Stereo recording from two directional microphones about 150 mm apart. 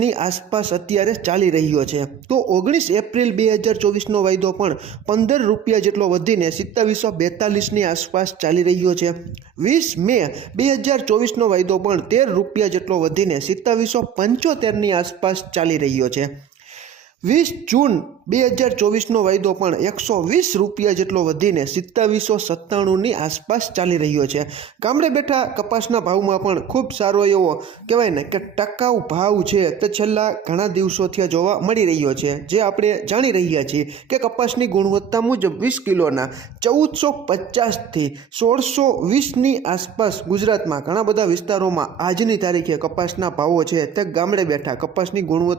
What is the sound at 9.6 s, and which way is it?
Speech, 50° right (ahead or behind).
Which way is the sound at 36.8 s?
35° right (ahead or behind).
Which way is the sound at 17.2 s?
60° right (ahead or behind).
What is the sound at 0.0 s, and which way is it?
Speech, 40° right (ahead or behind).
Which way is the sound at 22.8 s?
35° right (ahead or behind).